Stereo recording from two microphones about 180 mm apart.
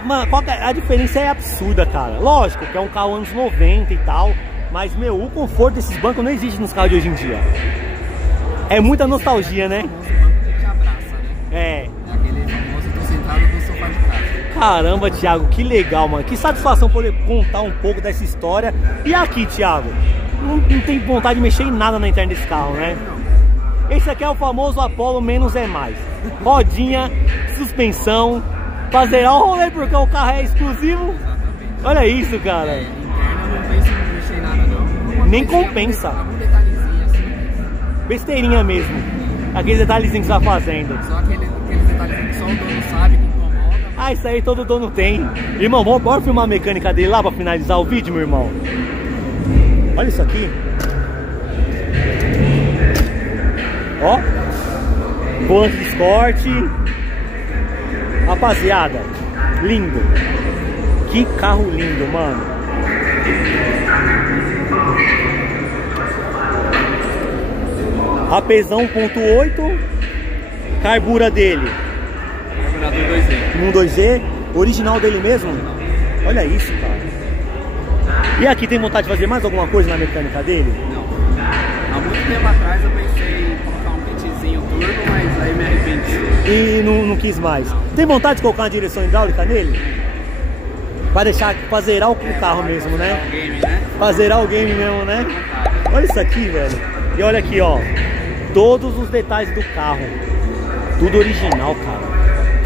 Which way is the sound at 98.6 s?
5° left (ahead or behind).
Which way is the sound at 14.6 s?
5° right (ahead or behind).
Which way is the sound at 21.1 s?
5° right (ahead or behind).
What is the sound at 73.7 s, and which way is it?
Speech, 15° right (ahead or behind).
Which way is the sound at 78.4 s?
5° right (ahead or behind).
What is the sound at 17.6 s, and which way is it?
Speech, 20° right (ahead or behind).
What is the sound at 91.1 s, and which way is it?
A man's voice, 20° right (ahead or behind).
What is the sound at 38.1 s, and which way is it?
Speech, 10° right (ahead or behind).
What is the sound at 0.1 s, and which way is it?
Speech, 10° right (ahead or behind).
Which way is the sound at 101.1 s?
5° right (ahead or behind).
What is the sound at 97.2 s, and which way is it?
A man's voice, 10° right (ahead or behind).